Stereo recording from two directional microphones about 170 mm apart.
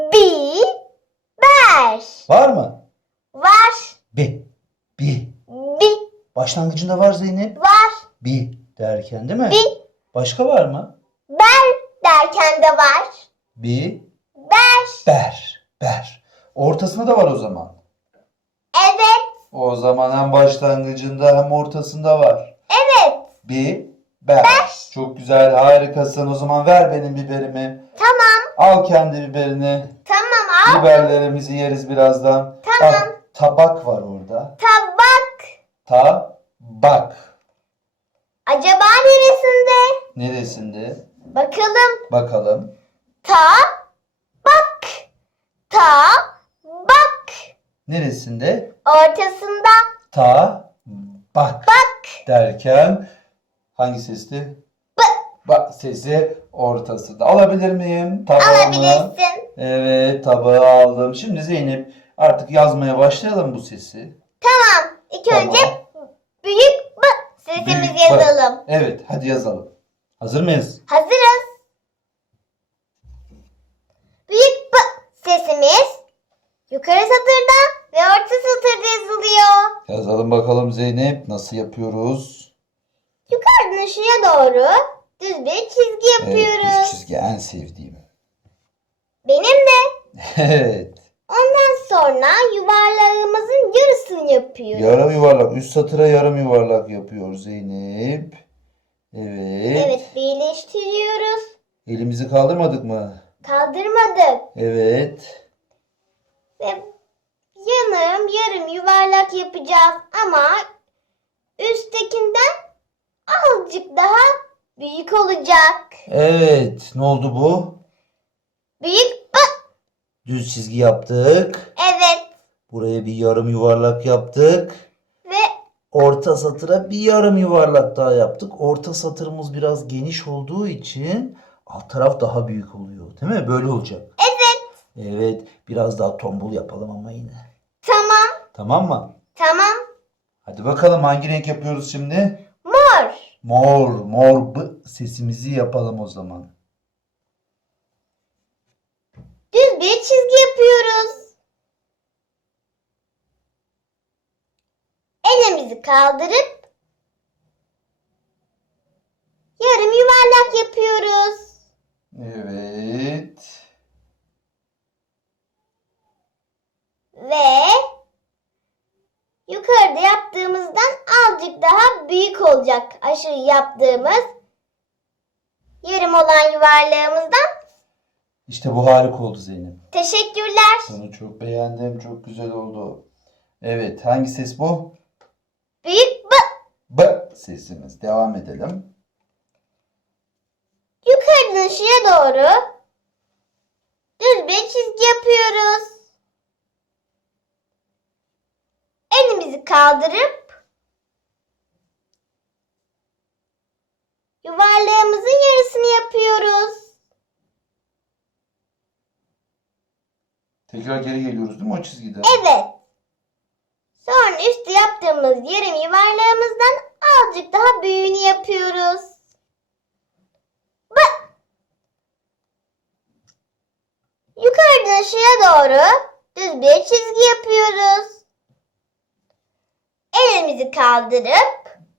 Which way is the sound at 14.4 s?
10° right (ahead or behind).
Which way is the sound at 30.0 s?
10° right (ahead or behind).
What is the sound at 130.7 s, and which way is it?
Speech, 40° right (ahead or behind).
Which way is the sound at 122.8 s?
35° right (ahead or behind).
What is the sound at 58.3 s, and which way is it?
A child's voice, 5° right (ahead or behind).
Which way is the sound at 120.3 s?
35° right (ahead or behind).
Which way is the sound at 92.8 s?
35° right (ahead or behind).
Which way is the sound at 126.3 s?
35° right (ahead or behind).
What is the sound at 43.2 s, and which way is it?
Speech, 5° right (ahead or behind).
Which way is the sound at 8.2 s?
25° right (ahead or behind).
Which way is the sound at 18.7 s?
10° right (ahead or behind).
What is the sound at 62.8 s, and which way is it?
Speech, 35° right (ahead or behind).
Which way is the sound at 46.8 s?
Centre (ahead or behind).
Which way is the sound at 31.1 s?
25° right (ahead or behind).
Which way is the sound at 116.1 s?
35° right (ahead or behind).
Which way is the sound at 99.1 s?
40° right (ahead or behind).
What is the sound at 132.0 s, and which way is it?
Speech, 20° right (ahead or behind).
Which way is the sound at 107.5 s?
35° right (ahead or behind).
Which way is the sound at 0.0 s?
5° left (ahead or behind).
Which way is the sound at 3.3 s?
10° right (ahead or behind).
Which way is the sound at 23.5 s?
25° right (ahead or behind).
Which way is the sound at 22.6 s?
10° right (ahead or behind).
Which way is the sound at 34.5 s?
10° right (ahead or behind).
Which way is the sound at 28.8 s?
25° right (ahead or behind).